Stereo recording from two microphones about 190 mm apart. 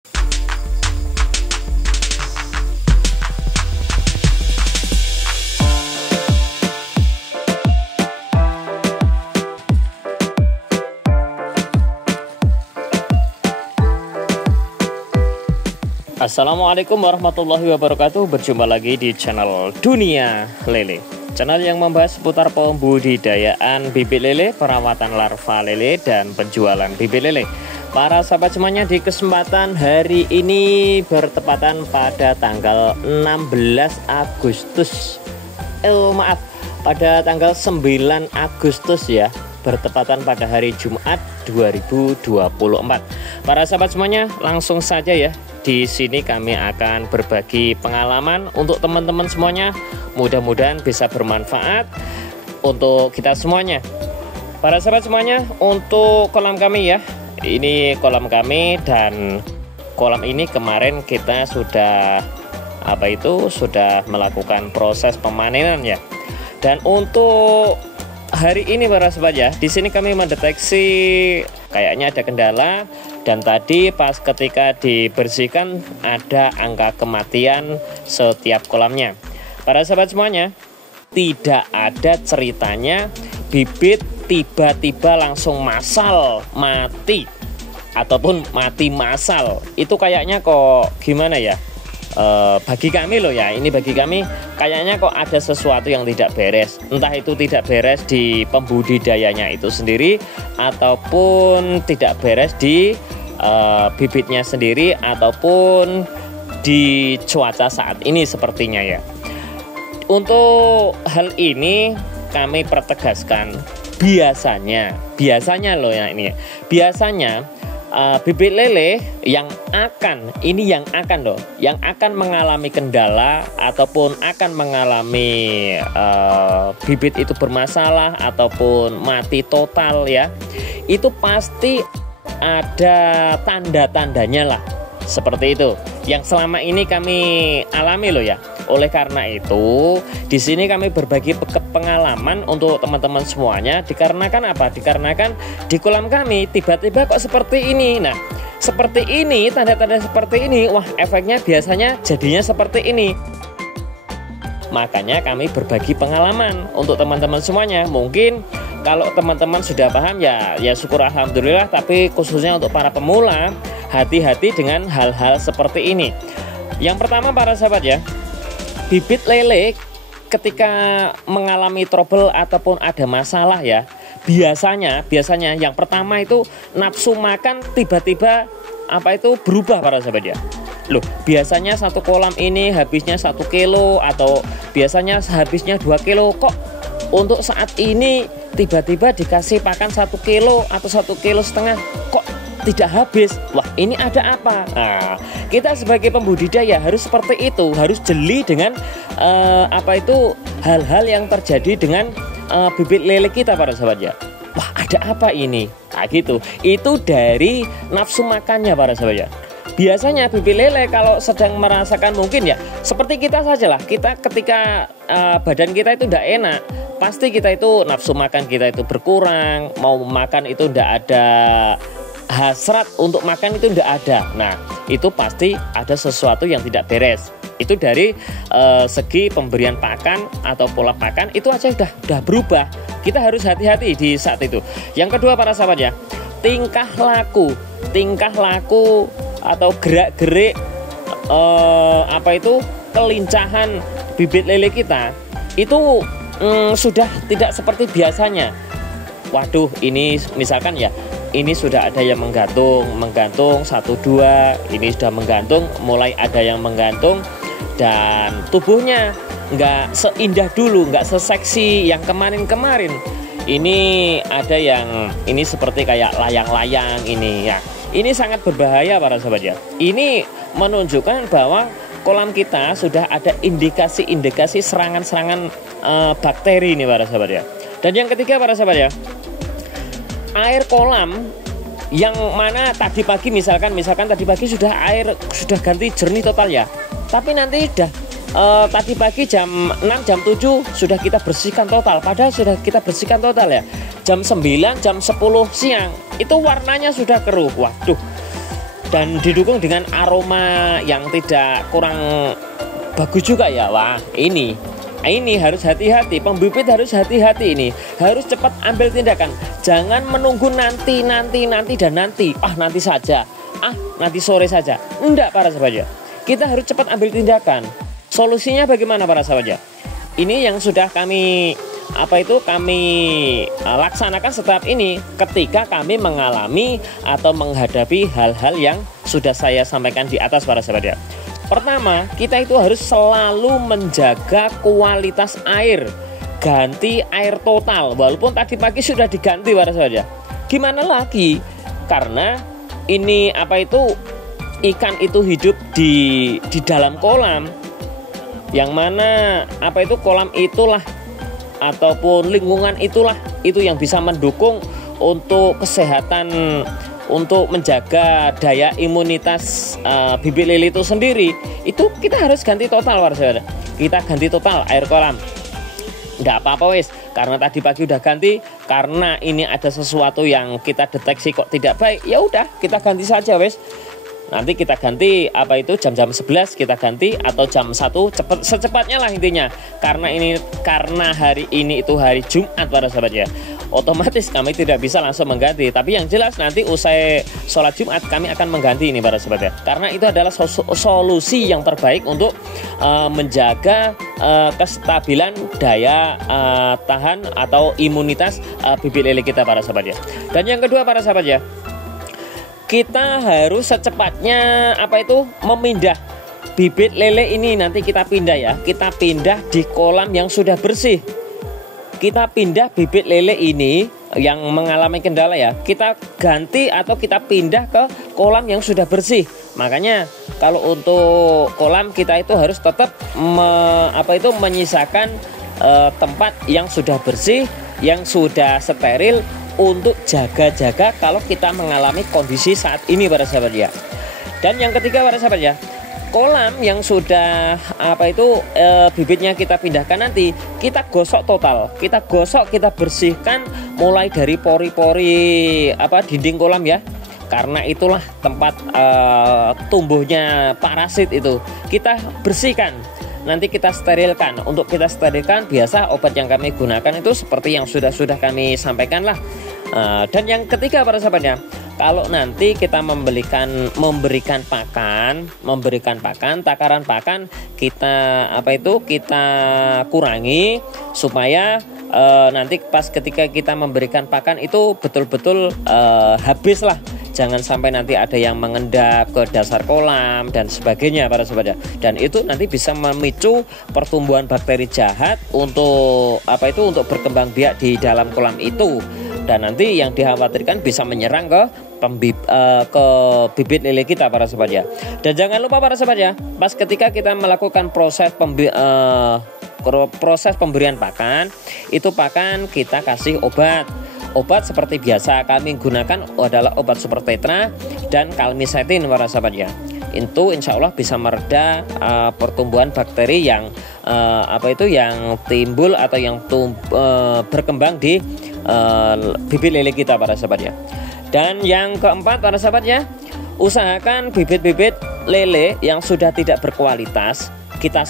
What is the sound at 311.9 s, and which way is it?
Speech, 40° left (ahead or behind).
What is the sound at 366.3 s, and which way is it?
Speech, 40° left (ahead or behind).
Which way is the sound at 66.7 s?
55° left (ahead or behind).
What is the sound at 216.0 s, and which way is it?
Speech, 45° left (ahead or behind).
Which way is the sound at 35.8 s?
40° left (ahead or behind).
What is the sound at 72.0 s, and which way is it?
Speech, 40° left (ahead or behind).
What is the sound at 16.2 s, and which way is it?
Speech, 35° left (ahead or behind).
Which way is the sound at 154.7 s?
35° left (ahead or behind).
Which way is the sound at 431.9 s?
40° left (ahead or behind).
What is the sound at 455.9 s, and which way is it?
Speech, 40° left (ahead or behind).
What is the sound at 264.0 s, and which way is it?
Speech, 30° left (ahead or behind).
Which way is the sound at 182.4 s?
40° left (ahead or behind).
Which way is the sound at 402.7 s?
40° left (ahead or behind).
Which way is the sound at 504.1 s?
40° left (ahead or behind).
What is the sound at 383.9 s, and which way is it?
Music, 40° left (ahead or behind).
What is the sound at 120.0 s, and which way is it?
Speech, 40° left (ahead or behind).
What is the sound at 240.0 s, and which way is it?
Speech, 40° left (ahead or behind).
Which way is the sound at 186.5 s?
Centre (ahead or behind).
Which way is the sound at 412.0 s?
35° left (ahead or behind).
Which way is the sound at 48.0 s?
35° left (ahead or behind).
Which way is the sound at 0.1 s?
Centre (ahead or behind).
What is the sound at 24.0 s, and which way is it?
Speech, 40° left (ahead or behind).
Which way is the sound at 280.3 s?
40° left (ahead or behind).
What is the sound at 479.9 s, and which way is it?
Speech, 40° left (ahead or behind).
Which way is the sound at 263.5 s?
30° left (ahead or behind).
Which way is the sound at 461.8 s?
40° left (ahead or behind).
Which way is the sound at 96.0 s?
40° left (ahead or behind).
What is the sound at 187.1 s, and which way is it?
Speech, 40° left (ahead or behind).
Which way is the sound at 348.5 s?
35° left (ahead or behind).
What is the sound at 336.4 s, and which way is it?
Speech, 35° left (ahead or behind).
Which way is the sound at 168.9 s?
40° left (ahead or behind).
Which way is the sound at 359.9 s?
40° left (ahead or behind).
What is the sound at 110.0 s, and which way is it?
Speech, 45° left (ahead or behind).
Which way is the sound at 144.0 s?
40° left (ahead or behind).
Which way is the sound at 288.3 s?
35° left (ahead or behind).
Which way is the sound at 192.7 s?
40° left (ahead or behind).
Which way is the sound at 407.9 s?
40° left (ahead or behind).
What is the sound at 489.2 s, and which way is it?
Speech, 40° left (ahead or behind).